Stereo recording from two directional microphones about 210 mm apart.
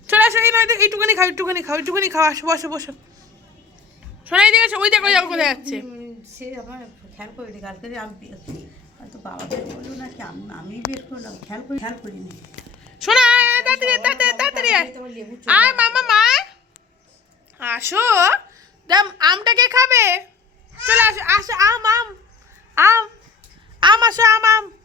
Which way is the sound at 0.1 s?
10° right (ahead or behind).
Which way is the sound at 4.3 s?
5° right (ahead or behind).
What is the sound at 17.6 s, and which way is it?
A woman's voice, 10° right (ahead or behind).